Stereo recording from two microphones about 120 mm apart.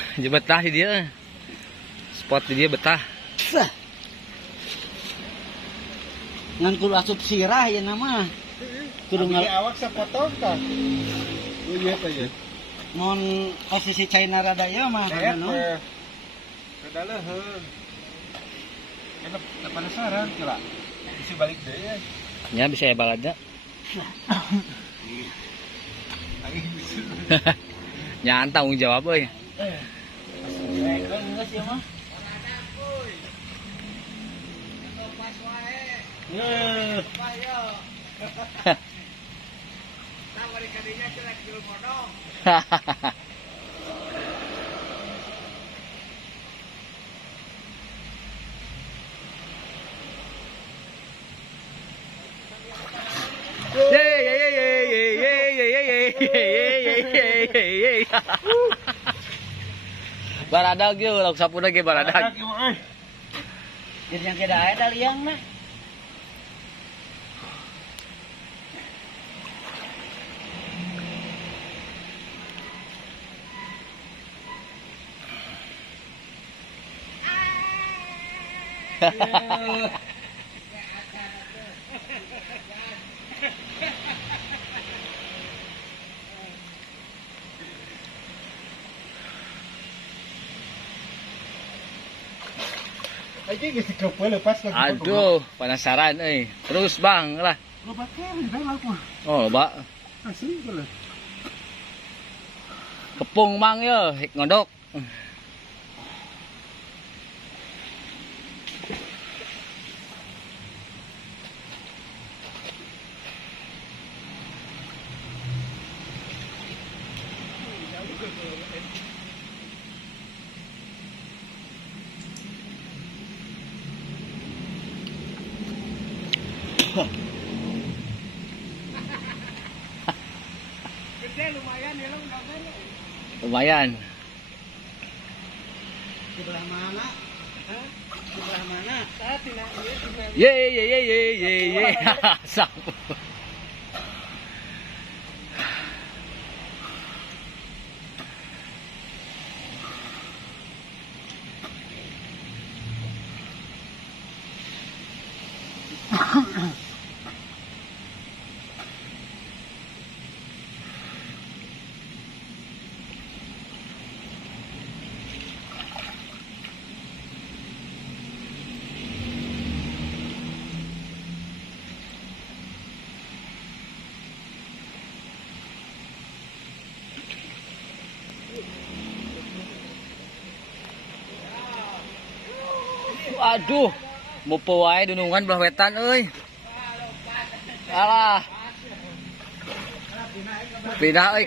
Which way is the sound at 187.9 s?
35° left (ahead or behind).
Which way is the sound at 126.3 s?
65° left (ahead or behind).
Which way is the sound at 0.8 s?
5° left (ahead or behind).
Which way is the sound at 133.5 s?
35° left (ahead or behind).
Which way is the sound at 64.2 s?
90° left.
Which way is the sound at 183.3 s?
40° left (ahead or behind).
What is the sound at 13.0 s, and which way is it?
Speech, 55° left (ahead or behind).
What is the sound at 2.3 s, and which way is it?
Speech, centre (ahead or behind).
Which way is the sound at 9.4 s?
10° left (ahead or behind).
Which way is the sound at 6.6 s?
55° left (ahead or behind).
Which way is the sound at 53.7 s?
Centre (ahead or behind).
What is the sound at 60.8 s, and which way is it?
A man's voice, 35° left (ahead or behind).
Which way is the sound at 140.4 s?
20° left (ahead or behind).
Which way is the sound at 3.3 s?
70° left (ahead or behind).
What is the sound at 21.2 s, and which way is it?
Speech, 15° left (ahead or behind).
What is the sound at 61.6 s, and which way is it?
A man's voice, 20° left (ahead or behind).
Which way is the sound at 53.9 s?
25° left (ahead or behind).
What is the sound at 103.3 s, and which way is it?
Speech, 45° left (ahead or behind).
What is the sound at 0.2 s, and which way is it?
Speech, 15° left (ahead or behind).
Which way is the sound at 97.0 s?
20° left (ahead or behind).